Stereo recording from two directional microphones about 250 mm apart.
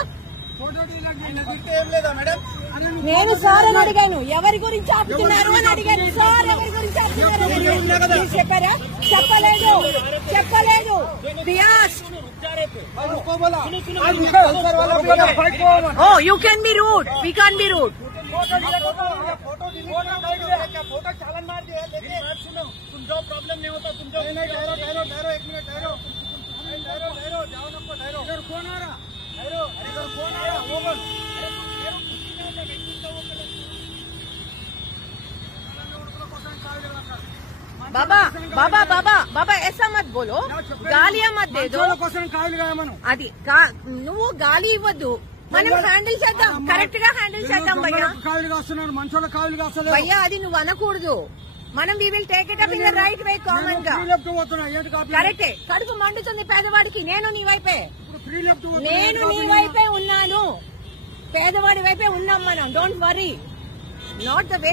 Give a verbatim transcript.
నేను సార్ అని అడిగాను, ఎవరి గురించి ఆపుతున్నారు అని అడిగాను. సార్ ఎవరి గురించి ఆపుతున్నారు చెప్పారా? చెప్పలేదు చెప్పలేదు Oh, you can be rude. We can't be rude. Photo चालन मार दिया, लेकिन बात सुनो, तुम जो प्रॉब्लम नहीं होता तुम जो नहीं नहीं ठहरो ठहरो ठहरो एक मिनट ठहरो ठहरो ठहरो जाओ ना को ठहरो इधर कौन आ रहा ठहरो इधर कौन आ रहा वो बोल अरे तुम ठहरो कुछ नहीं होता व्यक्ति तो वो करे बाबा बाबा बाबा बाबा ऐसा मत बोलो, गालियां मत दे दो. అది నువ్వు గాలి ఇవ్వద్దు, మనం హ్యాండిల్ చేద్దాం, కరెక్ట్ గా హ్యాండిల్ చేద్దాం భయ్యా. భయ్యా అది నువ్వు అనకూడదు, మనం we will take it up in the right way. Common గా కరెక్టే. కడుపు మండుతుంది పేదవాడికి, నేను నీ వైపే నేను నీ వైపే ఉన్నాను, పేదవాడి వైపే ఉన్నాం మనం. Don't worry, not the way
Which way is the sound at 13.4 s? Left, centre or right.
Right.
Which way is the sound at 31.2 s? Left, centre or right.
Centre.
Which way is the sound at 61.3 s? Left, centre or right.
Right.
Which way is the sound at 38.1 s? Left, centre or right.
Centre.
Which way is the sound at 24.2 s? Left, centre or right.
Centre.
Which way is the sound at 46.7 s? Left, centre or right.
Centre.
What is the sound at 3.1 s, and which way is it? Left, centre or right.
Speech, centre.